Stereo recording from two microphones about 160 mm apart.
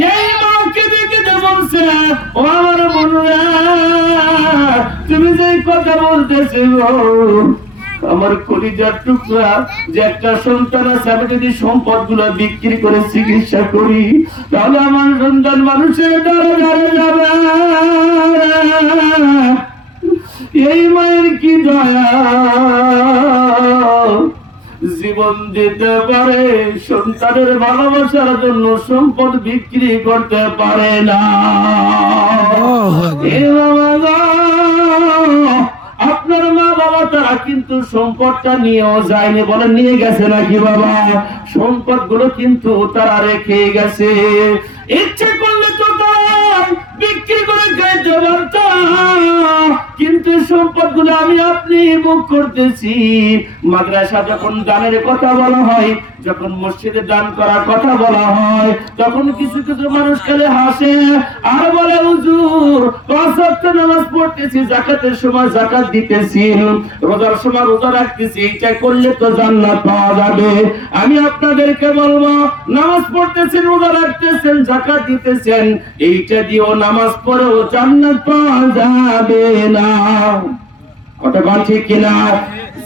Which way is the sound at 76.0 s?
55° right (ahead or behind).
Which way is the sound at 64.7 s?
55° right (ahead or behind).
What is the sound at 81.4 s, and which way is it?
Speech, 55° right (ahead or behind).